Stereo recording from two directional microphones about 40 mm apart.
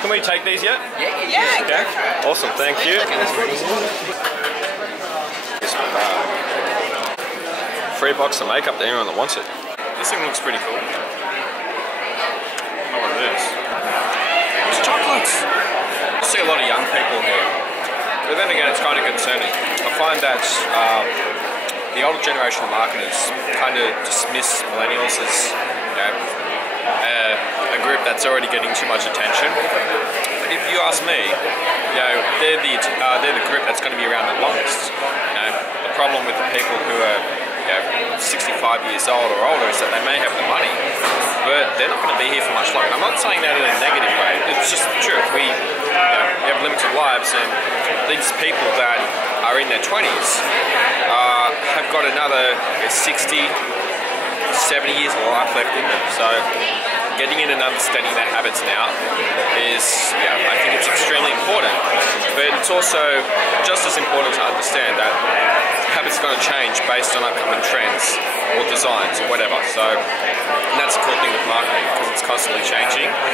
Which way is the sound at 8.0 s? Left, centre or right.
Centre.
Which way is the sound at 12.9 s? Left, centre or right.
Left.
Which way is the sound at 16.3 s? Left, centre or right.
Centre.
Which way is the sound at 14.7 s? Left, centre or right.
Centre.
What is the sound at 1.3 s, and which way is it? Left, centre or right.
Speech, centre.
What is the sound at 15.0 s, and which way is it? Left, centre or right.
Speech, centre.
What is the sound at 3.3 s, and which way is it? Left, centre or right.
Speech, centre.